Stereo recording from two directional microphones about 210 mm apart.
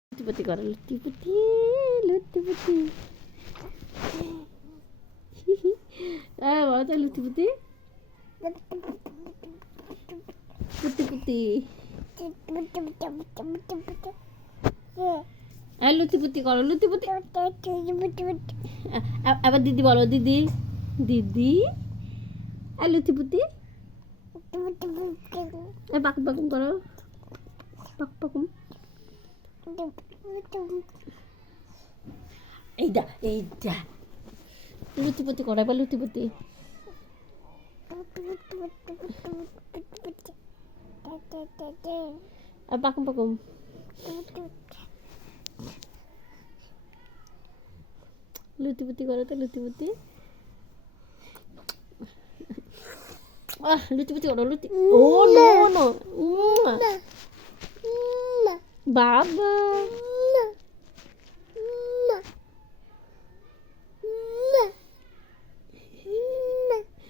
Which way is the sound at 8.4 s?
10° right (ahead or behind).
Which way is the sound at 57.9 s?
20° right (ahead or behind).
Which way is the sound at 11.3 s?
20° right (ahead or behind).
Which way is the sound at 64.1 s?
20° right (ahead or behind).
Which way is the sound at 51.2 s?
15° right (ahead or behind).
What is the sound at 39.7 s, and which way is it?
Rodents, 10° right (ahead or behind).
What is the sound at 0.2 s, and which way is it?
Speech, 25° right (ahead or behind).